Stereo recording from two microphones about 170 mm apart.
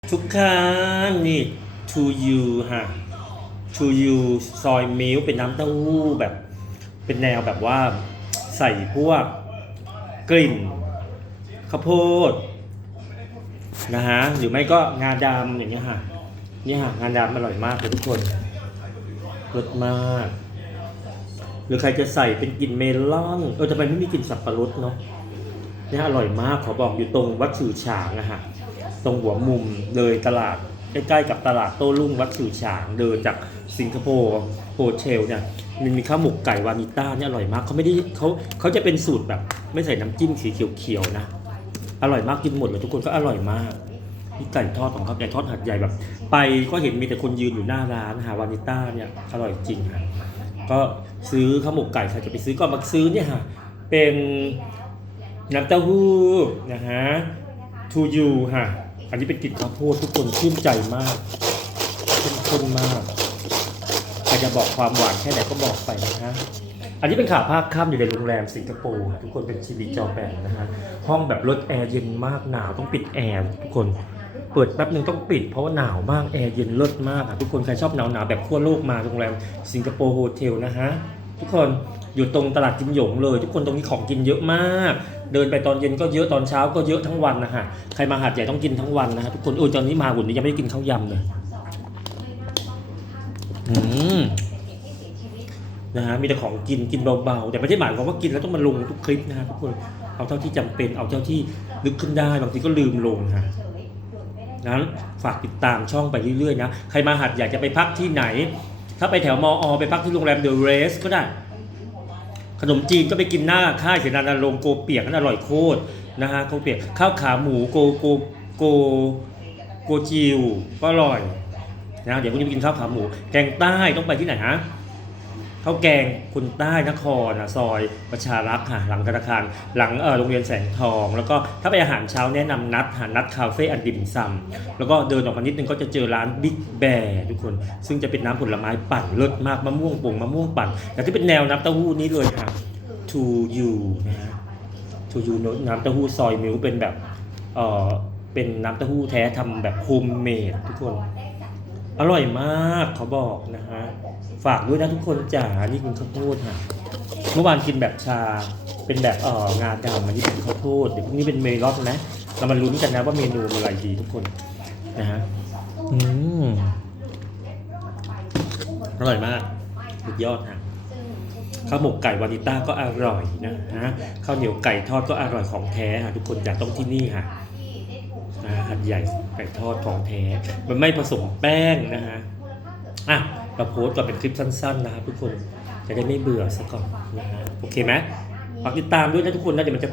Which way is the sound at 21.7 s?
15° right (ahead or behind).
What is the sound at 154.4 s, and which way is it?
Speech, 5° right (ahead or behind).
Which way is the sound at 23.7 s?
10° right (ahead or behind).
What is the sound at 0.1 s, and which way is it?
Speech, centre (ahead or behind).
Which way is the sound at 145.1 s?
5° right (ahead or behind).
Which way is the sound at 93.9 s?
5° left (ahead or behind).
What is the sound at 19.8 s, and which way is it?
Speech, 25° right (ahead or behind).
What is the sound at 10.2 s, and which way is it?
Speech, 5° right (ahead or behind).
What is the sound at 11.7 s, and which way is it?
Speech, 5° right (ahead or behind).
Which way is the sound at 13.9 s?
5° right (ahead or behind).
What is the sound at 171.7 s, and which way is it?
A man's voice, centre (ahead or behind).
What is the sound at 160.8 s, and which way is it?
A man's voice, 10° right (ahead or behind).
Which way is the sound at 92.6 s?
15° left (ahead or behind).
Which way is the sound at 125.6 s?
Centre (ahead or behind).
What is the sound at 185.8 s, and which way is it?
A man's voice, centre (ahead or behind).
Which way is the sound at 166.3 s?
10° left (ahead or behind).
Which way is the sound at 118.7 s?
Centre (ahead or behind).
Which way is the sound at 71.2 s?
25° right (ahead or behind).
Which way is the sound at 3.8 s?
5° right (ahead or behind).